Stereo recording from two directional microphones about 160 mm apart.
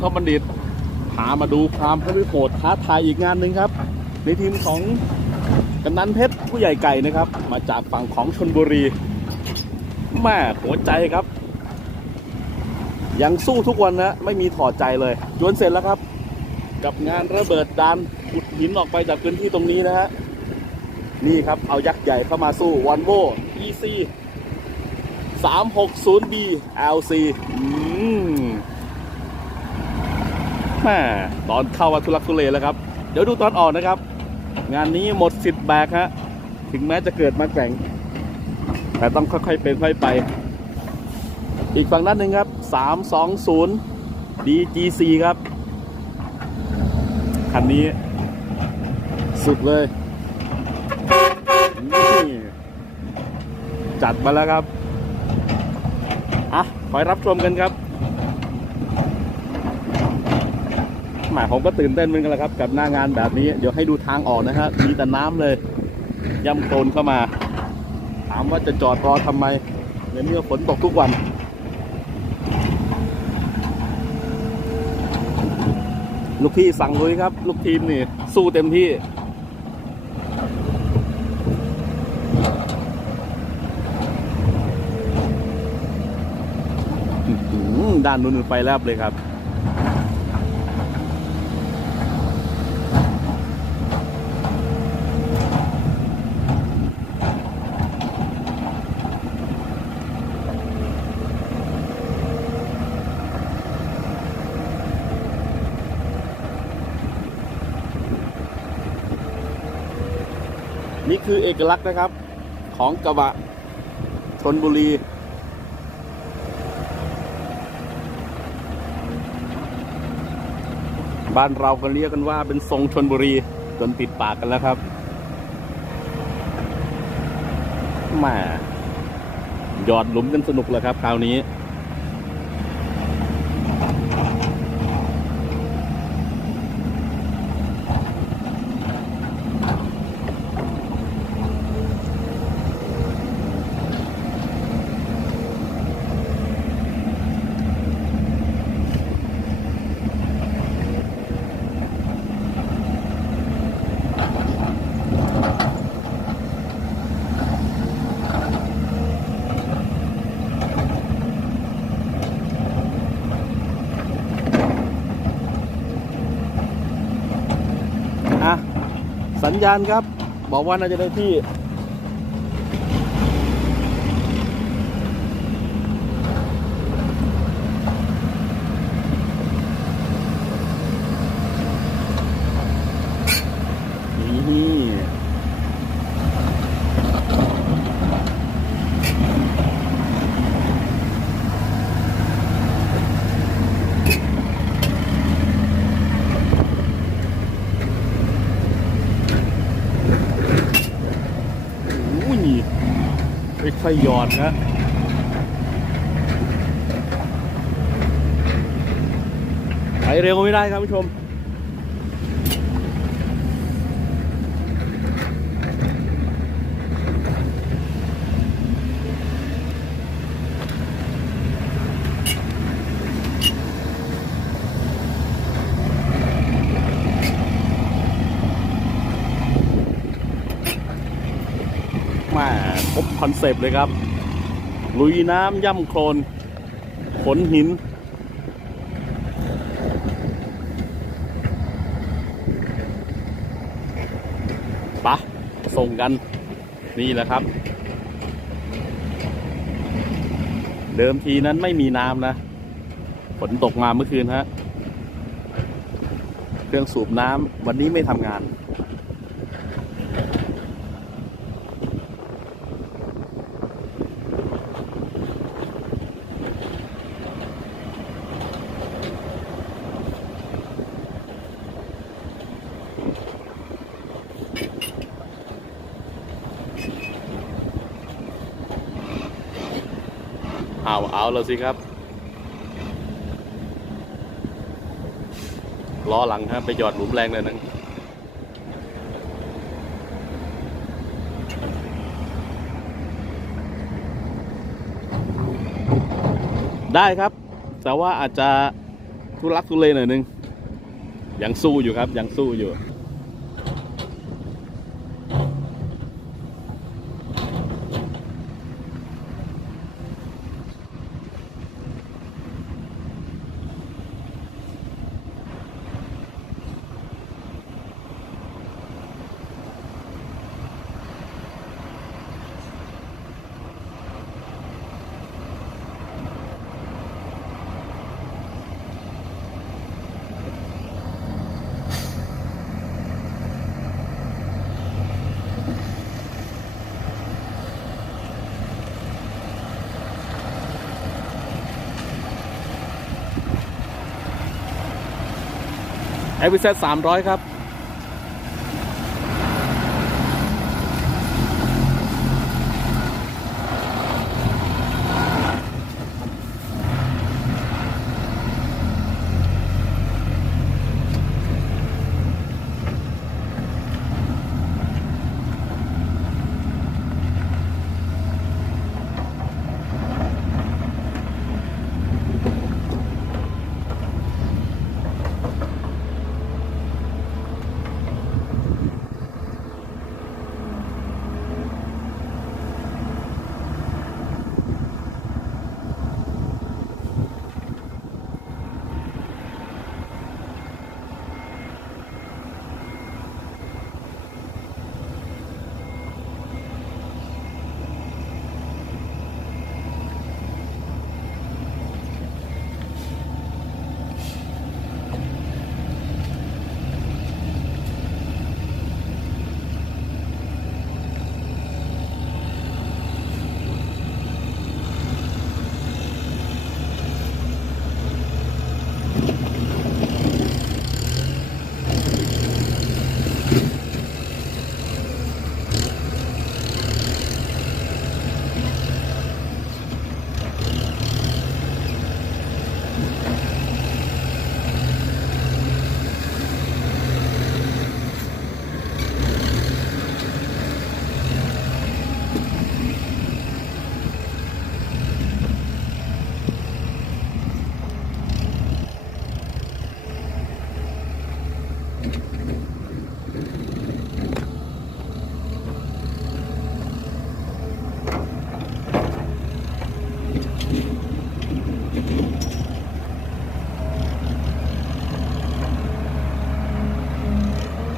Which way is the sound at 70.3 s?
25° right (ahead or behind).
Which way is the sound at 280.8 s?
Centre (ahead or behind).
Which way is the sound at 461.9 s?
45° left (ahead or behind).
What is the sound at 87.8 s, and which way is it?
Speech, 20° right (ahead or behind).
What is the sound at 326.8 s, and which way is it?
Vehicle, centre (ahead or behind).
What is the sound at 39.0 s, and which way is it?
Speech, 15° right (ahead or behind).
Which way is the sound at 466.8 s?
Centre (ahead or behind).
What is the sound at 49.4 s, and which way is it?
Speech, 25° right (ahead or behind).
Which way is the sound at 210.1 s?
Centre (ahead or behind).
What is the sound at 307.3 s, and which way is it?
Vehicle, 35° right (ahead or behind).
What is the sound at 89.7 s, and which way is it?
Boat, 5° left (ahead or behind).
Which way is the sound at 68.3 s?
25° right (ahead or behind).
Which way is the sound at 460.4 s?
40° left (ahead or behind).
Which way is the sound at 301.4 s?
5° right (ahead or behind).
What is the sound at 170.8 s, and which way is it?
Speech, 10° left (ahead or behind).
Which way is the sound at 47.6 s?
5° right (ahead or behind).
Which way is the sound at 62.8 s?
25° right (ahead or behind).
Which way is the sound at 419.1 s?
50° left (ahead or behind).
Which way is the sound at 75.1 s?
35° left (ahead or behind).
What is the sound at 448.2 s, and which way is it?
Vehicle, 50° left (ahead or behind).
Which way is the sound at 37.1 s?
15° left (ahead or behind).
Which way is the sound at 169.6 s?
20° right (ahead or behind).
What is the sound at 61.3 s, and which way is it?
Speech, 15° right (ahead or behind).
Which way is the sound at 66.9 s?
Centre (ahead or behind).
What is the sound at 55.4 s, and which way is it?
Vehicle, 45° left (ahead or behind).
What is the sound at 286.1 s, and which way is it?
Speech, 5° right (ahead or behind).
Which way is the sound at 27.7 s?
Centre (ahead or behind).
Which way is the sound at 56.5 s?
10° right (ahead or behind).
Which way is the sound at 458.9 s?
10° right (ahead or behind).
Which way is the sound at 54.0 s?
20° right (ahead or behind).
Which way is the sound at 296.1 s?
30° right (ahead or behind).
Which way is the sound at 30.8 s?
Centre (ahead or behind).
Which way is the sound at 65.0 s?
20° right (ahead or behind).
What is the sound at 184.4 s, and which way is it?
Wild animals, 15° right (ahead or behind).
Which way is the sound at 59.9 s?
Centre (ahead or behind).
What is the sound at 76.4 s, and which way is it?
Speech, 20° right (ahead or behind).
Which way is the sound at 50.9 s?
10° left (ahead or behind).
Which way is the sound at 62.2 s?
5° right (ahead or behind).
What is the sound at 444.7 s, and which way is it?
Vehicle, 60° left (ahead or behind).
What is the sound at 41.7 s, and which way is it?
Speech, 25° right (ahead or behind).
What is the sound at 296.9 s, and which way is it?
Speech, 5° right (ahead or behind).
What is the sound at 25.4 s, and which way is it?
Speech, 35° right (ahead or behind).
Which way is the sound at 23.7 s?
35° right (ahead or behind).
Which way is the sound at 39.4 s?
5° left (ahead or behind).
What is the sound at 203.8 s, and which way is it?
Speech, centre (ahead or behind).